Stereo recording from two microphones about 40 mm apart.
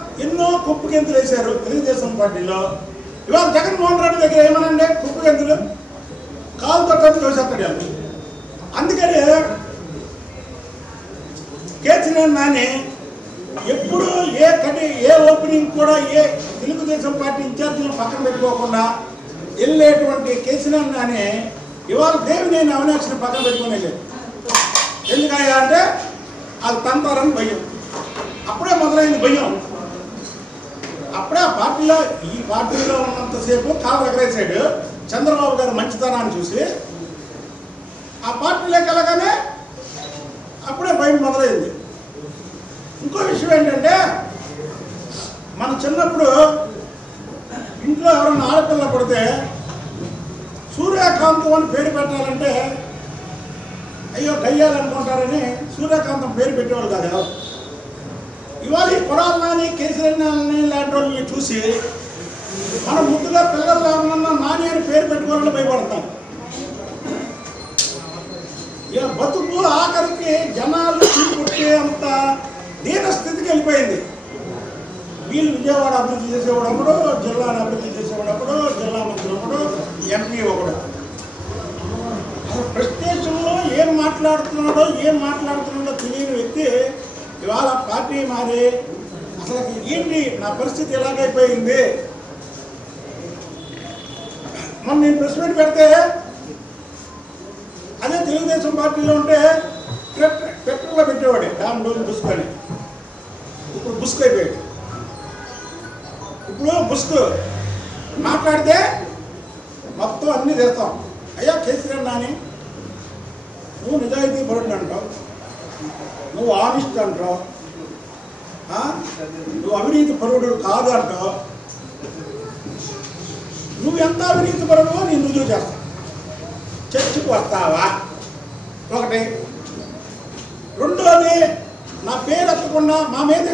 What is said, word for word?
ఎన్నో కుప్పు గెంతులు వేశారు తెలుగుదేశం పార్టీలో. ఇవాళ జగన్మోహన్ రెడ్డి దగ్గర ఏమనండి కుప్పు గెంతులు కాలు తొట్టని చూసేస్తాడు. అందుకని కేసీఆర్ నాని ఎప్పుడు ఏ కటి ఏ ఓపెనింగ్ కూడా ఏ తెలుగుదేశం పార్టీ ఇన్ఛార్జీలను పక్కన పెట్టుకోకుండా వెళ్ళేటువంటి కేసీఆర్ నాని ఇవాళ దేవినేని అవినాష్ని పక్కన పెట్టుకునే లేదు. ఎందుకయ్యా అంటే అది తంతారని భయం. అప్పుడే మొదలైంది భయం. అప్పుడే ఆ పార్టీలో ఈ పార్టీలో ఉన్నంతసేపు కాలు ఎగరేసాడు చంద్రబాబు గారు మంచితనాన్ని చూసి. ఆ పార్టీలోకి వెళ్ళగానే అప్పుడే భయం మొదలైంది. ఇంకో విషయం ఏంటంటే మన చిన్నప్పుడు ఇంట్లో ఎవరైనా ఆడపిల్ల పడితే సూర్యకాంతం అని పేరు పెట్టాలంటే అయ్యో దయ్యాలనుకుంటారని సూర్యకాంతం పేరు పెట్టేవాళ్ళు కాదు. ఇవాళ ఈ కొడాలని కేసీఆర్ నాని లాంటి వాళ్ళని చూసి మనం ముద్దుగా పిల్లలు ఏమన్నా నాని అని పేరు పెట్టుకోవాలని భయపడతాం. ఇక బతుకు ఆఖరికి జనాలు కొట్టే అంత దీన స్థితికి వెళ్ళిపోయింది. వీళ్ళు విజయవాడ అభివృద్ధి చేసేవాడప్పుడు, జిల్లాను అభివృద్ధి చేసేవాడప్పుడు, జిల్లా మంత్రి ఒకడు, ఎంపీ ఒకడు. అసలు ప్రెస్టేషన్లో ఏం మాట్లాడుతున్నాడో ఏం మాట్లాడుతున్నాడో తెలియని వ్యక్తి ఇవాళ పార్టీ మారి అసలు ఏంటి నా పరిస్థితి ఎలాగైపోయింది. మొన్న నేను ప్రెస్ మీట్ పెడితే అదే తెలుగుదేశం పార్టీలో ఉంటే పెట్రోల్లో పెట్టేవాడే డామ్ డోమ్ బుస్కొని. ఇప్పుడు బుస్క్ అయిపోయాడు. ఇప్పుడు బుస్క్ మాట్లాడితే మొత్తం అన్నీ చేస్తాం. అయ్యా కేసీఆర్ నాని నువ్వు నిజాయితీ పరుడు అంటావు, నువ్వు ఆనిస్ట్ అంటావు, నువ్వు అవినీతి పరుడు కాదు అంటావు. నువ్వు ఎంత అవినీతి పరుడో నేను రుజువు చేస్తావు. చర్చకు వస్తావా ఒకటి. రెండోది నా పేరు ఎత్తకుండా మా మీద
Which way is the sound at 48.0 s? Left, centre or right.
Centre.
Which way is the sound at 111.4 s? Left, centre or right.
Centre.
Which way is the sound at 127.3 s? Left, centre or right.
Centre.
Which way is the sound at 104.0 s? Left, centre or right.
Centre.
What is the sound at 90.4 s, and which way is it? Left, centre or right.
A man's voice, centre.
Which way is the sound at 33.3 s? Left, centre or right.
Centre.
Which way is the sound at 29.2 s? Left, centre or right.
Centre.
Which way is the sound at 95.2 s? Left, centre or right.
Centre.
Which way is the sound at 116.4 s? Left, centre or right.
Centre.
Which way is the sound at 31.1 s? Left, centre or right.
Centre.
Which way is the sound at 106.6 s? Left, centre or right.
Centre.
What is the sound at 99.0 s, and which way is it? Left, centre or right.
A man's voice, centre.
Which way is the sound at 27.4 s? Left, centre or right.
Centre.